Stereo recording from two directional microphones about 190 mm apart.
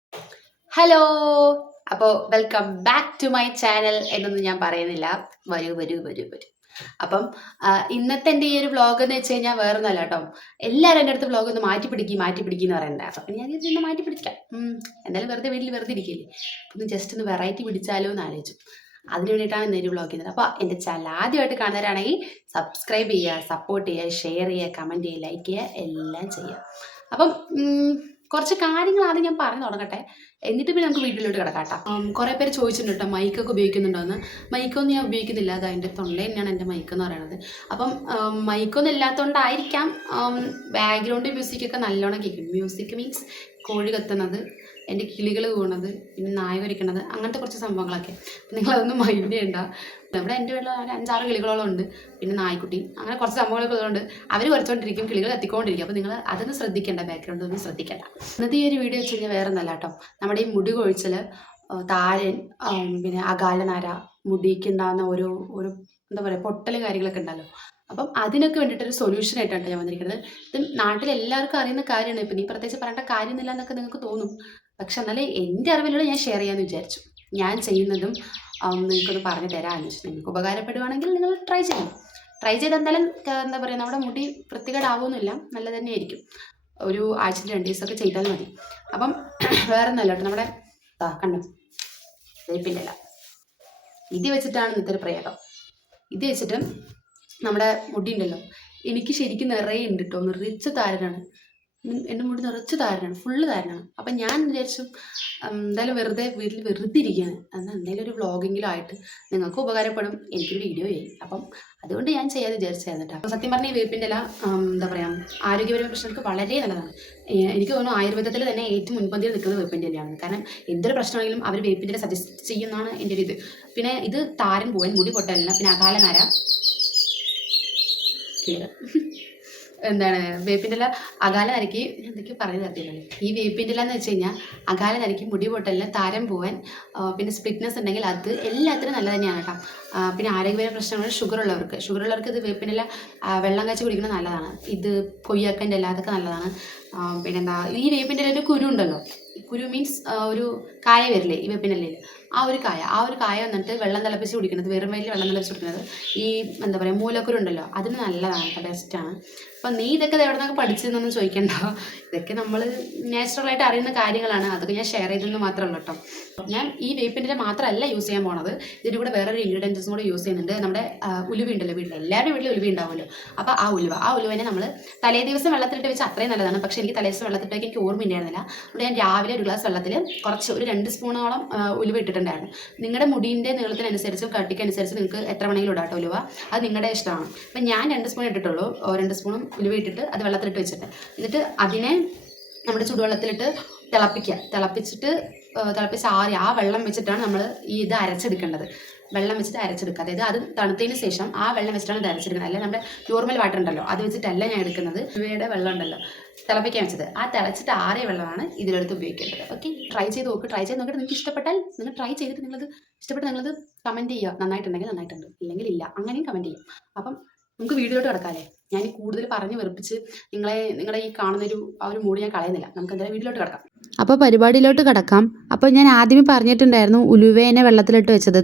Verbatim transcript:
Hello! അപ്പൊ welcome back to my channel എന്നൊന്നും ഞാൻ പറയുന്നില്ല. വരൂ വരൂ വരൂ വരൂ. അപ്പം ആ, ഇന്നത്തെ എൻ്റെ ഈ ഒരു വ്ളോഗ് എന്ന് വെച്ച് കഴിഞ്ഞാൽ വേറെ ഒന്നല്ല കേട്ടോ. എല്ലാവരും എൻ്റെ അടുത്ത് വ്ളോഗ് ഒന്ന് മാറ്റി പിടിക്കി മാറ്റി പിടിക്കി എന്ന് പറയണ്ട. അപ്പം ഞാൻ ഇന്ന് മാറ്റി പിടിക്കാം. ഉം, എന്തായാലും വെറുതെ വീട്ടിൽ വെറുതെ ഇരിക്കില്ലേ, ഒന്ന് ജസ്റ്റ് ഒന്ന് വെറൈറ്റി പിടിച്ചാലോ എന്ന് ആലോചിച്ചു. അതിന് വേണ്ടിയിട്ടാണ് ഇന്നൊരു വ്ളോഗ് ചെയ്യുന്നത്. അപ്പോൾ എൻ്റെ ചാനൽ ആദ്യമായിട്ട് കാണുന്നവരാണെങ്കിൽ സബ്സ്ക്രൈബ് ചെയ്യുക, സപ്പോർട്ട് ചെയ്യുക, ഷെയർ ചെയ്യുക, കമൻറ്റ് ചെയ്യുക, ലൈക്ക് ചെയ്യുക, എല്ലാം ചെയ്യുക. അപ്പം ഉം, കുറച്ച് കാര്യങ്ങൾ ആദ്യം ഞാൻ പറഞ്ഞു തുടങ്ങട്ടെ, എന്നിട്ട് പിന്നെ നമുക്ക് വീട്ടിലോട്ട് കിടക്കാം കേട്ടോ. കുറേ പേര് ചോദിച്ചിട്ടുണ്ട് കേട്ടോ മൈക്കൊക്കെ ഉപയോഗിക്കുന്നുണ്ടോയെന്ന്. മൈക്കൊന്നും ഞാൻ ഉപയോഗിക്കുന്നില്ല, അത് അതിൻ്റെ തൊണ്ട തന്നെയാണ് എൻ്റെ മൈക്കെന്ന് പറയുന്നത്. അപ്പം മൈക്കൊന്നും ഇല്ലാത്തതുകൊണ്ടായിരിക്കാം ബാക്ക്ഗ്രൗണ്ട് മ്യൂസിക്കൊക്കെ നല്ലോണം കേൾക്കും. മ്യൂസിക് മീൻസ് കോഴി കത്തുന്നത്, എൻ്റെ കിളികൾ പോകുന്നത്, പിന്നെ നായ കുരയ്ക്കണത്, അങ്ങനത്തെ കുറച്ച് സംഭവങ്ങളൊക്കെ. അപ്പം നിങ്ങളതൊന്നും മൈൻഡ് ചെയ്യണ്ട. ഇവിടെ എൻ്റെ വീട്ടിൽ ഒരു അഞ്ചാറ് കിളികളോളം ഉണ്ട്, പിന്നെ നായ്ക്കുട്ടി, അങ്ങനെ കുറച്ച് സംഭവങ്ങളൊക്കെ ഉള്ളതുകൊണ്ട് അവർ കുറച്ചുകൊണ്ടിരിക്കും, കിളികൾ എത്തിക്കൊണ്ടിരിക്കും. അപ്പോൾ നിങ്ങൾ അതൊന്നും ശ്രദ്ധിക്കേണ്ട, ബാക്ക്ഗ്രൗണ്ട് ഒന്നും ശ്രദ്ധിക്കേണ്ട. ഇന്നത്തെ ഈ ഒരു വീഡിയോ വെച്ച് കഴിഞ്ഞാൽ വേറെ ഒന്നല്ല കേട്ടോ. നമ്മുടെ ഈ മുടി കൊഴിച്ചൽ, താരൻ, പിന്നെ അകാലനര, മുടിക്ക് ഉണ്ടാകുന്ന ഓരോ ഒരു എന്താ പറയുക പൊട്ടൽ കാര്യങ്ങളൊക്കെ ഉണ്ടല്ലോ. അപ്പം അതിനൊക്കെ വേണ്ടിയിട്ടൊരു സൊല്യൂഷൻ ആയിട്ടാണ് ഞാൻ വന്നിരിക്കുന്നത്. ഇത് നാട്ടിലെല്ലാവർക്കും അറിയുന്ന കാര്യമാണ്. ഇപ്പം നീ പ്രത്യേകിച്ച് പറയേണ്ട കാര്യമൊന്നുമില്ല എന്നൊക്കെ നിങ്ങൾക്ക് തോന്നും. പക്ഷെ എന്നാലും എൻ്റെ അറിവിലൂടെ ഞാൻ ഷെയർ ചെയ്യാമെന്ന് വിചാരിച്ചു. ഞാൻ ചെയ്യുന്നതും നിങ്ങൾക്കൊന്ന് പറഞ്ഞു തരാമെന്ന് വെച്ചു. നിങ്ങൾക്ക് ഉപകാരപ്പെടുവാണെങ്കിൽ നിങ്ങൾ ട്രൈ ചെയ്യും. ട്രൈ ചെയ്ത് എന്തായാലും എന്താ പറയുക, നമ്മുടെ മുടി വൃത്തികേടാവുന്നില്ല, നല്ല തന്നെയായിരിക്കും. ഒരു ആഴ്ചയിൽ രണ്ട് ദിവസമൊക്കെ ചെയ്താൽ മതി. അപ്പം വേറെ ഒന്നല്ല കേട്ടോ, നമ്മുടെ കണ്ണു വേപ്പിൻ്റെ ഇല ഇത് വെച്ചിട്ടാണ് ഇന്നത്തെ ഒരു പ്രയോഗം. ഇത് വെച്ചിട്ട് നമ്മുടെ മുടി ഉണ്ടല്ലോ, എനിക്ക് ശരിക്കും നിറയെ ഉണ്ട് കേട്ടോ, നിറച്ച് താരനാണ്. എൻ്റെ മുടി നിറച്ച് താരനാണ്, ഫുള്ള് താരനാണ്. അപ്പം ഞാൻ വിചാരിച്ചു എന്തായാലും വെറുതെ വീട്ടിൽ വെറുതെ ഇരിക്കുകയാണ്, എന്നാൽ എന്തെങ്കിലും ഒരു വ്ളോഗെങ്കിലും ആയിട്ട് നിങ്ങൾക്ക് ഉപകാരപ്പെടും, എനിക്കൊരു വീഡിയോ ചെയ്യും. അപ്പം അതുകൊണ്ട് ഞാൻ ചെയ്യാതെ വിചാരിച്ചായിരുന്നു കേട്ടോ. അപ്പം സത്യം പറഞ്ഞാൽ ഈ വേപ്പിൻ്റെ ഇല എന്താ പറയുക, ആരോഗ്യപരമായ പ്രശ്നങ്ങൾക്ക് വളരെ നല്ലതാണ്. എനിക്ക് തോന്നുന്നു ആയുർവേദത്തിൽ തന്നെ ഏറ്റവും മുൻപന്തിയിൽ നിൽക്കുന്നത് വേപ്പിൻ്റെ ഇലയാണ്. കാരണം എന്തൊരു പ്രശ്നമാണെങ്കിലും അവർ വേപ്പിൻ്റെ ഇല സജസ്റ്റ് ചെയ്യുന്നതാണ് എൻ്റെ ഒരു ഇത്. പിന്നെ ഇത് താരൻ പോവാൻ, മുടി പൊട്ടലില്ല, പിന്നെ അകാലനര, എന്താണ് വേപ്പിൻ്റെ ഇല അകാല നരയ്ക്ക് എന്തൊക്കെയോ പറഞ്ഞു തരത്തില്ലല്ലേ. ഈ വേപ്പിൻ്റെ ഇല എന്ന് വെച്ച് കഴിഞ്ഞാൽ അകാല നരയ്ക്ക്, മുടി പൊട്ടലിന്, താരം പോവാൻ, പിന്നെ സ്പ്ലിറ്റ്നസ് ഉണ്ടെങ്കിൽ അത് എല്ലാത്തിനും നല്ല തന്നെയാണ് കേട്ടോ. പിന്നെ ആരോഗ്യപരമായ പ്രശ്നങ്ങൾ, ഷുഗർ ഉള്ളവർക്ക് ഷുഗർ ഉള്ളവർക്ക് ഇത് വേപ്പിൻ്റെ ഇല വെള്ളം കാച്ചി കുടിക്കുന്നത് നല്ലതാണ്. ഇത് കൊയ്യാക്കൻ്റെ ഇല അതൊക്കെ നല്ലതാണ്. പിന്നെന്താ ഈ വേപ്പിൻ്റെ ഇല ഒരു കുരു ഉണ്ടല്ലോ, കുരു മീൻസ് ഒരു കായ വരില്ലേ ഈ വേപ്പിൻ്റെ ഇലയിൽ, ആ ഒരു കായ ആ ഒരു കായ വന്നിട്ട് വെള്ളം തിളപ്പിച്ച് കുടിക്കുന്നത്, വെറും വയലിൽ വെള്ളം തിളപ്പിച്ച് കുടിക്കുന്നത് ഈ എന്താ പറയുക മൂലക്കുരു ഉണ്ടല്ലോ, അതിന് നല്ലതാണ്, ബെസ്റ്റാണ്. അപ്പം നീ ഇതൊക്കെ എവിടെ നിന്നൊക്കെ പഠിച്ചതെന്നൊന്നും ചോദിക്കണ്ട. ഇതൊക്കെ നമ്മൾ നാച്ചുറലായിട്ട് അറിയുന്ന കാര്യങ്ങളാണ്, അതൊക്കെ ഞാൻ ഷെയർ ചെയ്തെന്ന് മാത്രമല്ല കേട്ടോ. ഞാൻ ഈ വേപ്പിൻ്റെ ഇല മാത്രമല്ല യൂസ് ചെയ്യാൻ പോണത്, ഇതിൻ്റെ കൂടെ വേറൊരു ഇൻഗ്രീഡിയൻസും കൂടെ യൂസ് ചെയ്യുന്നുണ്ട്. നമ്മുടെ ഉലുവ ഉണ്ടല്ലോ, വീട്ടിൽ എല്ലാവരുടെ വീട്ടിലും ഉലുവ ഉണ്ടാവുമല്ലോ. അപ്പോൾ ആ ഉലുവ ആ ഉലുവനെ നമ്മൾ തലേ ദിവസം വെള്ളത്തിലിട്ട് വെച്ച് അത്രയും നല്ലതാണ്. പക്ഷേ എനിക്ക് തലേ ദിവസം വെള്ളത്തിലിട്ട് വെക്കാൻ എനിക്ക് ഓർമ്മയുണ്ടായിരുന്നില്ല. അതുകൊണ്ട് ഞാൻ രാവിലെ ഒരു ഗ്ലാസ് വെള്ളത്തിൽ കുറച്ച് ഒരു രണ്ട് സ്പൂണോളം ഉലുവ ഇട്ടിട്ടുണ്ടായിരുന്നു. നിങ്ങളുടെ മുടീൻ്റെ നീളത്തിനനുസരിച്ചും കട്ടിക്കനുസരിച്ച് നിങ്ങൾക്ക് എത്ര വേണമെങ്കിലും ഇടാട്ടോ ഉലുവ, അത് നിങ്ങളുടെ ഇഷ്ടമാണ്. അപ്പം ഞാൻ രണ്ട് സ്പൂൺ ഇട്ടിട്ടുള്ളൂ, രണ്ട് സ്പൂണും ഉലുവ ഇട്ടിട്ട് അത് വെള്ളത്തിലിട്ട് വെച്ചിട്ട് എന്നിട്ട് അതിനെ നമ്മുടെ ചൂടുവെള്ളത്തിലിട്ട് തിളപ്പിക്കുക. തിളപ്പിച്ചിട്ട് തിളപ്പിച്ച് ആറി ആ വെള്ളം വെച്ചിട്ടാണ് നമ്മൾ ഈ ഇത് അരച്ചെടുക്കേണ്ടത്. വെള്ളം വെച്ചിട്ട് അരച്ചെടുക്കുക, അതായത് അത് തണുത്തതിന് ശേഷം ആ വെള്ളം വെച്ചിട്ടാണ് ഇത് അരച്ചെടുക്കുന്നത്. അല്ല നമ്മുടെ നോർമൽ വാട്ടർ ഉണ്ടല്ലോ അത് വെച്ചിട്ടല്ല ഞാൻ എടുക്കുന്നത്, ഇവയുടെ വെള്ളം ഉണ്ടല്ലോ തിളപ്പിക്കാൻ വെച്ചത്, ആ തിളച്ചിട്ട് ആറിയ വെള്ളമാണ് ഇതിലെടുത്ത് ഉപയോഗിക്കേണ്ടത്. ഓക്കെ, ട്രൈ ചെയ്ത് നോക്ക്. ട്രൈ ചെയ്ത് നോക്കിയിട്ട് നിങ്ങൾക്ക് ഇഷ്ടപ്പെട്ടാൽ നിങ്ങൾ ട്രൈ ചെയ്തിട്ട് നിങ്ങളത് ഇഷ്ടപ്പെട്ട് നിങ്ങളത് കമൻറ്റ് ചെയ്യുക. നന്നായിട്ടുണ്ടെങ്കിൽ നന്നായിട്ടുണ്ട്, ഇല്ലെങ്കിൽ ഇല്ല, അങ്ങനെയും കമൻറ്റ് ചെയ്യും. അപ്പം നമുക്ക് വീഡിയോട്ട് കിടക്കാമല്ലേ. ഞാൻ കൂടുതൽ പറഞ്ഞ് വെറുപ്പിച്ച് നിങ്ങളെ നിങ്ങളുടെ ഈ കാണുന്നൊരു ആ ഒരു മൂഡ് ഞാൻ കളയുന്നില്ല. നമുക്ക് എന്തായാലും വീഡിയോട്ട് കിടക്കാം. അപ്പോൾ പരിപാടിയിലോട്ട് കിടക്കാം. അപ്പോൾ ഞാൻ ആദ്യമേ പറഞ്ഞിട്ടുണ്ടായിരുന്നു ഉലുവേനെ വെള്ളത്തിലിട്ട് വെച്ചത്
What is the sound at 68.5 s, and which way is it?
A woman's voice, 5° left (ahead or behind).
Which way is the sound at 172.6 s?
Centre (ahead or behind).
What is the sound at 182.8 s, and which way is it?
A woman's voice, 5° left (ahead or behind).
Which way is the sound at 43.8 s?
Centre (ahead or behind).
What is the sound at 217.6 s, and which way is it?
Speech, 5° left (ahead or behind).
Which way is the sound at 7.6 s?
5° left (ahead or behind).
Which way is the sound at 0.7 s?
5° left (ahead or behind).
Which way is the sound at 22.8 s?
5° left (ahead or behind).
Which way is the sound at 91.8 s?
15° right (ahead or behind).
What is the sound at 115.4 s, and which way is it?
A woman's voice, centre (ahead or behind).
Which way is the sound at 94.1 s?
5° left (ahead or behind).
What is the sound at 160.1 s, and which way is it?
A woman's voice, centre (ahead or behind).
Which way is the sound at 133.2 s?
Centre (ahead or behind).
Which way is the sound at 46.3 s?
Centre (ahead or behind).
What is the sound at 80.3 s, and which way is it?
A woman's voice, 5° left (ahead or behind).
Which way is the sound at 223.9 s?
20° right (ahead or behind).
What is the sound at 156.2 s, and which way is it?
Speech, centre (ahead or behind).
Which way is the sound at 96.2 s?
5° left (ahead or behind).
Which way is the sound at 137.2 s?
Centre (ahead or behind).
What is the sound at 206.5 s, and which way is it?
Speech, 5° left (ahead or behind).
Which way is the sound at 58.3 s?
5° left (ahead or behind).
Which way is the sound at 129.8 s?
Centre (ahead or behind).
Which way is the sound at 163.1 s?
Centre (ahead or behind).